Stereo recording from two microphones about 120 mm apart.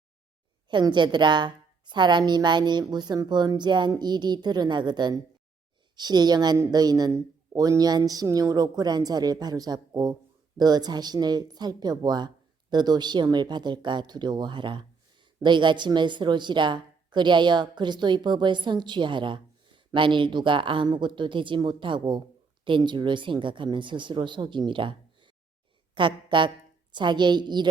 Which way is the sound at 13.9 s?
40° right (ahead or behind).